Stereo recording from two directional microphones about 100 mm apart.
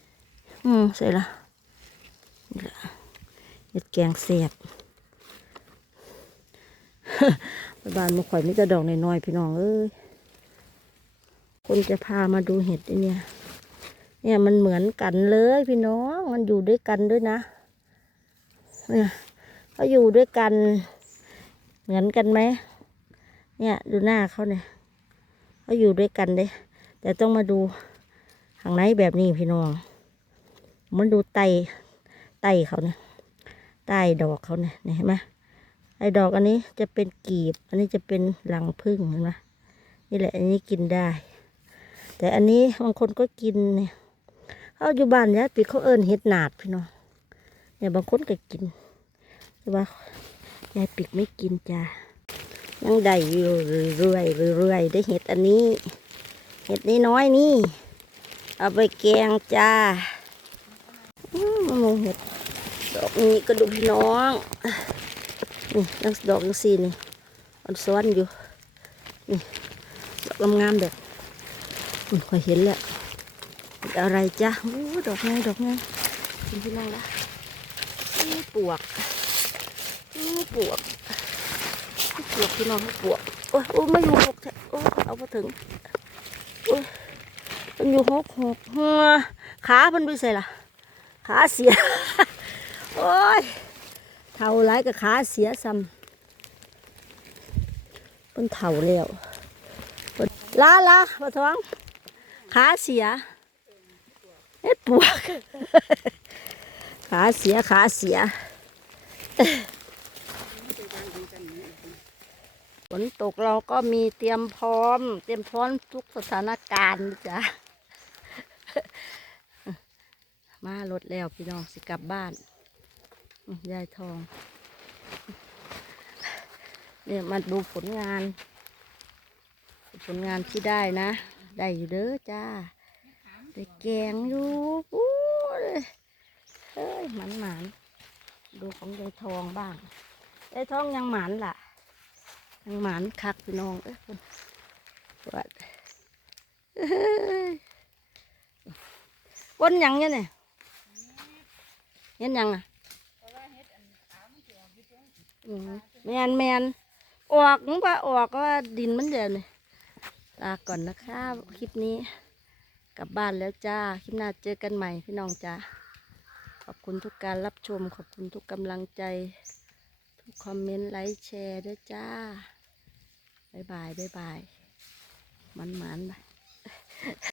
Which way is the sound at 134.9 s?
35° left (ahead or behind).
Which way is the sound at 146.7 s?
5° left (ahead or behind).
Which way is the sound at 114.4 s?
Centre (ahead or behind).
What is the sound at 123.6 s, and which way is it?
Speech, 20° left (ahead or behind).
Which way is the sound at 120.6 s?
Centre (ahead or behind).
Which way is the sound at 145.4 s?
25° left (ahead or behind).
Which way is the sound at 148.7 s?
15° left (ahead or behind).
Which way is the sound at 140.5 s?
20° left (ahead or behind).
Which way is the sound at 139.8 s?
Centre (ahead or behind).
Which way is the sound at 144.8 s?
30° left (ahead or behind).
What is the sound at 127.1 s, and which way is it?
Speech, 5° right (ahead or behind).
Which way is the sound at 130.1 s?
10° left (ahead or behind).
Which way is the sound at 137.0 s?
30° left (ahead or behind).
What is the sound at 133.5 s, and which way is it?
Speech, 20° left (ahead or behind).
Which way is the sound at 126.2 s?
10° right (ahead or behind).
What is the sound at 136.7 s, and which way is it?
Wild animals, 15° left (ahead or behind).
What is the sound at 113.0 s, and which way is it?
Speech, 15° right (ahead or behind).